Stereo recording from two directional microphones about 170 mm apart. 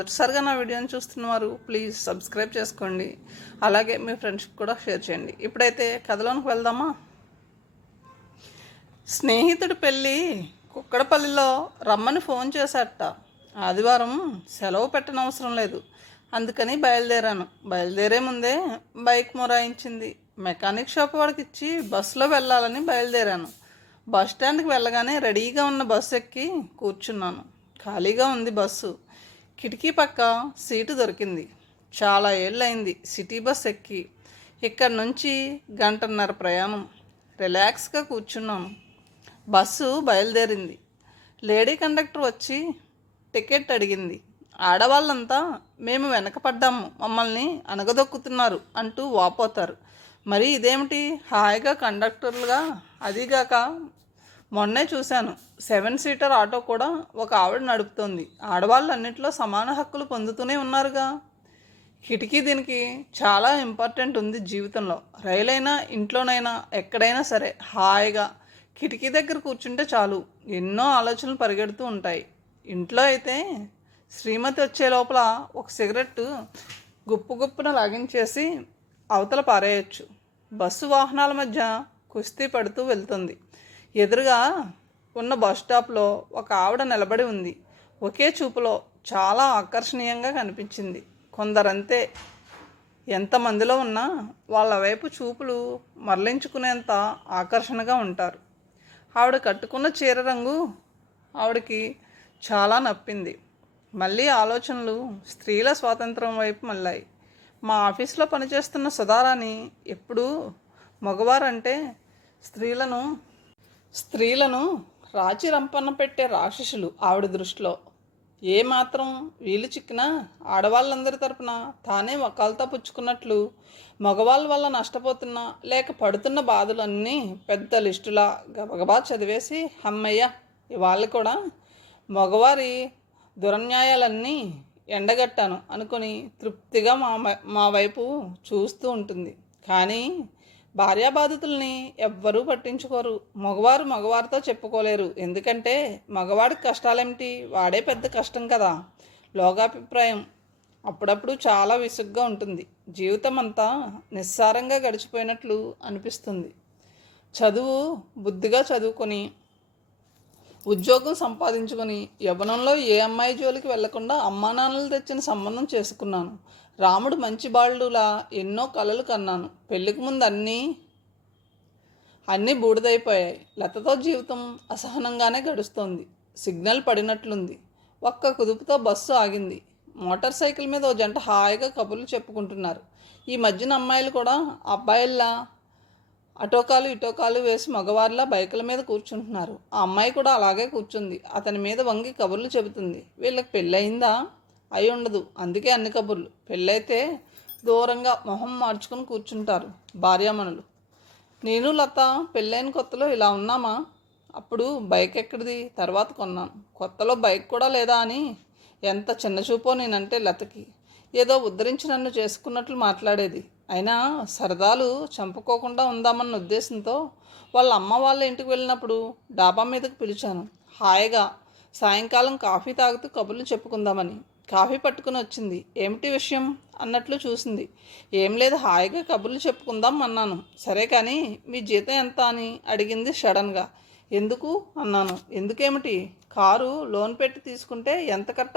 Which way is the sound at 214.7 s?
30° left (ahead or behind).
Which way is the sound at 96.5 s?
15° left (ahead or behind).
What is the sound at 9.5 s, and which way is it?
A woman's voice, 15° left (ahead or behind).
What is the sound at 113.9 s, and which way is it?
A woman's voice, 35° left (ahead or behind).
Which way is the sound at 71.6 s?
15° left (ahead or behind).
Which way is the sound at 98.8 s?
15° left (ahead or behind).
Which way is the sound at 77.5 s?
15° left (ahead or behind).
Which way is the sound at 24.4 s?
15° left (ahead or behind).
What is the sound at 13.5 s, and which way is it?
A woman's voice, 15° left (ahead or behind).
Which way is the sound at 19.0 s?
15° left (ahead or behind).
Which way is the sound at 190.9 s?
35° left (ahead or behind).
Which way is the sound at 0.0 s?
15° left (ahead or behind).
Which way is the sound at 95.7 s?
15° left (ahead or behind).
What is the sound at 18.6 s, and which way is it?
Speech, centre (ahead or behind).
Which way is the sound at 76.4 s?
Centre (ahead or behind).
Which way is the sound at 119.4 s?
35° left (ahead or behind).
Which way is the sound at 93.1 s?
15° left (ahead or behind).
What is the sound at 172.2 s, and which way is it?
A woman's voice, 35° left (ahead or behind).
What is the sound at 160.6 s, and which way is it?
Speech, 30° left (ahead or behind).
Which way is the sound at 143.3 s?
35° left (ahead or behind).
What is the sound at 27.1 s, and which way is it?
A woman's voice, 5° left (ahead or behind).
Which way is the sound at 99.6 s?
10° left (ahead or behind).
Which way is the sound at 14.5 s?
15° left (ahead or behind).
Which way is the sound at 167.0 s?
35° left (ahead or behind).